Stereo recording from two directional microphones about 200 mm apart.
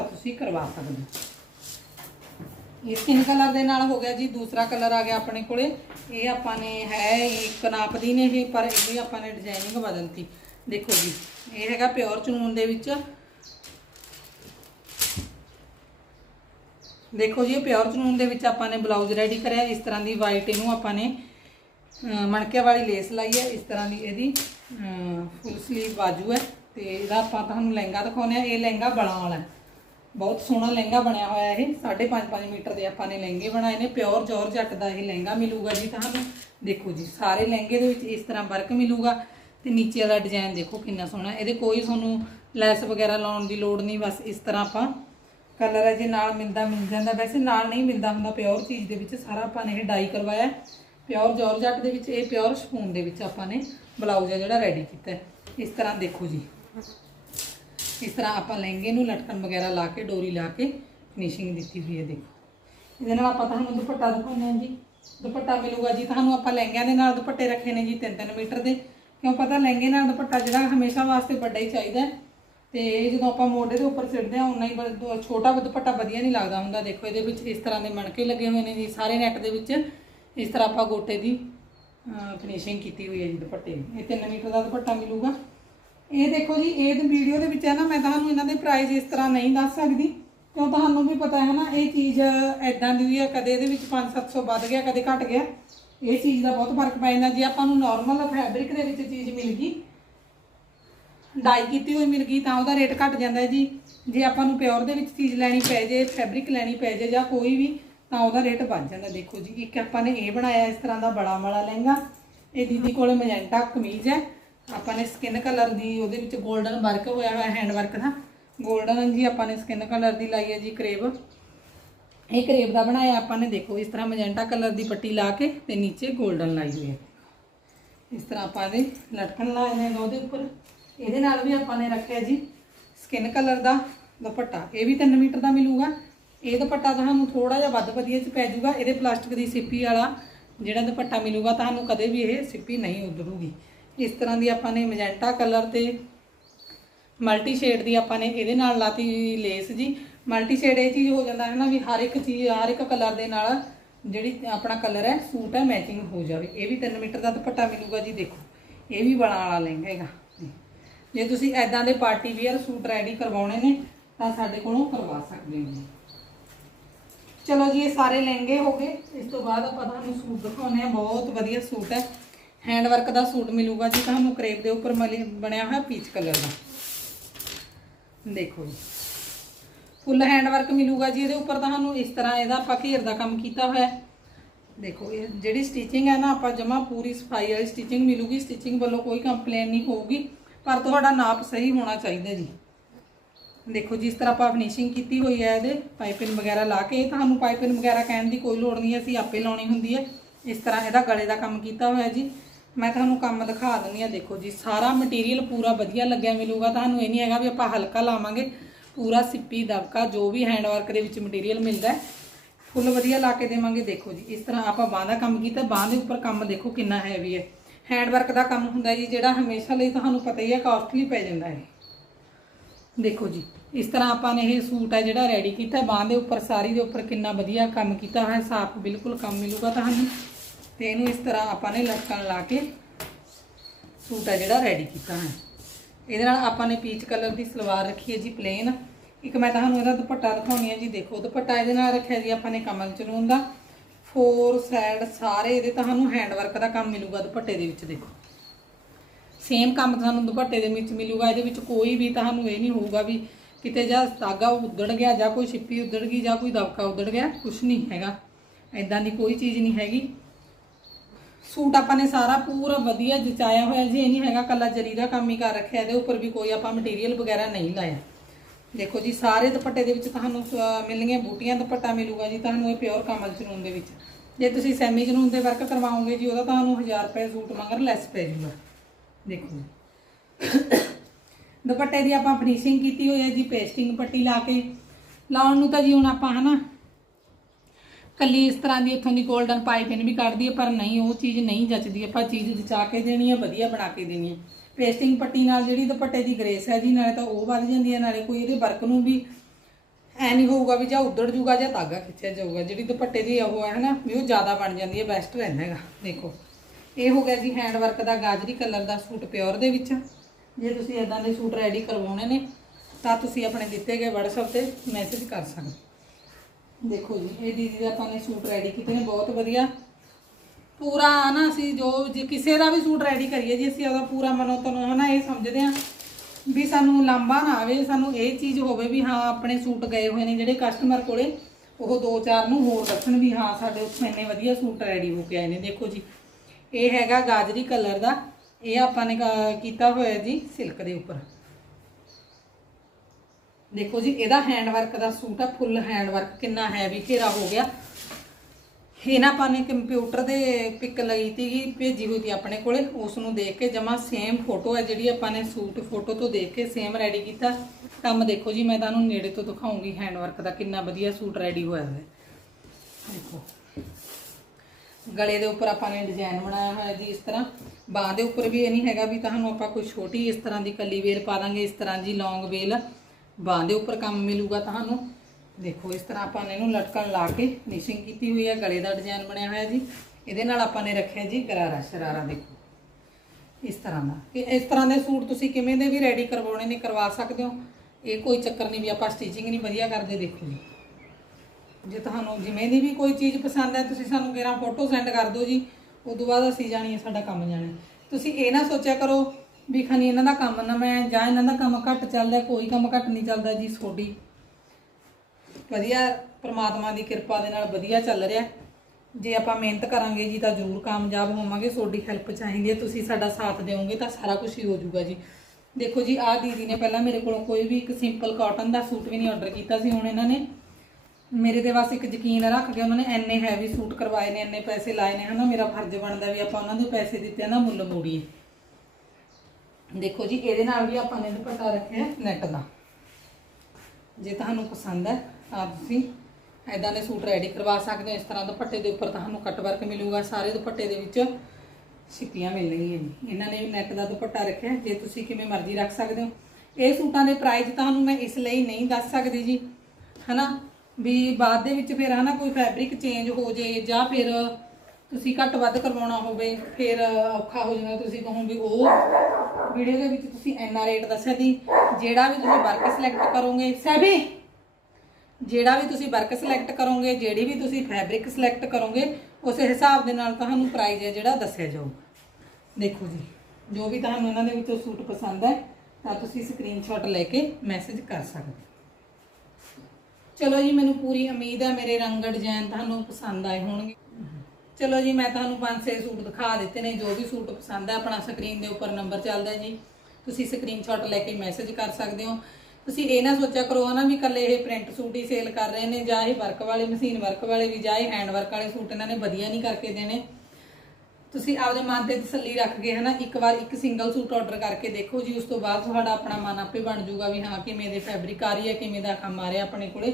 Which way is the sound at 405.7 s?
Centre (ahead or behind).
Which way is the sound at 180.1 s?
5° right (ahead or behind).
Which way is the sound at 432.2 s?
Centre (ahead or behind).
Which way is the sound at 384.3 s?
Centre (ahead or behind).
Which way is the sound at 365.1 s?
Centre (ahead or behind).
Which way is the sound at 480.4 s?
5° left (ahead or behind).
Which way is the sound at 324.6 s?
5° left (ahead or behind).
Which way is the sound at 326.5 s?
5° right (ahead or behind).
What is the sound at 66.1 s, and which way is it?
Speech, centre (ahead or behind).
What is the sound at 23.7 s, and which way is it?
Speech, 10° left (ahead or behind).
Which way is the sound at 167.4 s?
5° right (ahead or behind).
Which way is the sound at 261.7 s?
Centre (ahead or behind).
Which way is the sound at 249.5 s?
5° right (ahead or behind).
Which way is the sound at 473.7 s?
Centre (ahead or behind).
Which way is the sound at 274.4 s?
Centre (ahead or behind).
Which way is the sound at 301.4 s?
5° left (ahead or behind).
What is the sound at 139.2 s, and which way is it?
A woman's voice, centre (ahead or behind).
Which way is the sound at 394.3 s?
5° left (ahead or behind).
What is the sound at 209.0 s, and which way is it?
A woman's voice, centre (ahead or behind).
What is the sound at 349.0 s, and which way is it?
A woman's voice, centre (ahead or behind).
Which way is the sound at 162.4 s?
5° left (ahead or behind).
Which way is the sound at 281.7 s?
10° right (ahead or behind).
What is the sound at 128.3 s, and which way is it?
A woman's voice, 5° right (ahead or behind).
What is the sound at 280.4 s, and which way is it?
Cough, 5° right (ahead or behind).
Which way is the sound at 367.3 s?
5° right (ahead or behind).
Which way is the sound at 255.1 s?
5° right (ahead or behind).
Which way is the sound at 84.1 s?
5° right (ahead or behind).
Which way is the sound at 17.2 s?
Centre (ahead or behind).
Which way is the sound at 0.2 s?
5° right (ahead or behind).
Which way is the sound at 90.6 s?
20° right (ahead or behind).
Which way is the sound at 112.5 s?
5° right (ahead or behind).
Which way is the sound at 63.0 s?
Centre (ahead or behind).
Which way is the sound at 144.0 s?
Centre (ahead or behind).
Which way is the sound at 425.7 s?
15° right (ahead or behind).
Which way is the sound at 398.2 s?
Centre (ahead or behind).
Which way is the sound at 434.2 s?
Centre (ahead or behind).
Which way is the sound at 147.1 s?
Centre (ahead or behind).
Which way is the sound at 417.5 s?
10° right (ahead or behind).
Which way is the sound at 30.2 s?
5° right (ahead or behind).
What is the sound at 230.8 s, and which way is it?
A woman's voice, centre (ahead or behind).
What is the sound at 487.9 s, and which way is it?
A woman's voice, centre (ahead or behind).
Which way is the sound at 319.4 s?
5° right (ahead or behind).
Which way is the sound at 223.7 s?
5° right (ahead or behind).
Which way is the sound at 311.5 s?
5° right (ahead or behind).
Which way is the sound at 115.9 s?
Centre (ahead or behind).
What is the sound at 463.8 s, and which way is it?
A woman's voice, 10° right (ahead or behind).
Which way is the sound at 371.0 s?
Centre (ahead or behind).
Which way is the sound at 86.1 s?
15° right (ahead or behind).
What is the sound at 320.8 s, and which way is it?
A woman's voice, centre (ahead or behind).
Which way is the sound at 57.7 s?
5° right (ahead or behind).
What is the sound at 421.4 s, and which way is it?
A woman's voice, 10° right (ahead or behind).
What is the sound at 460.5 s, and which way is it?
A woman's voice, 5° right (ahead or behind).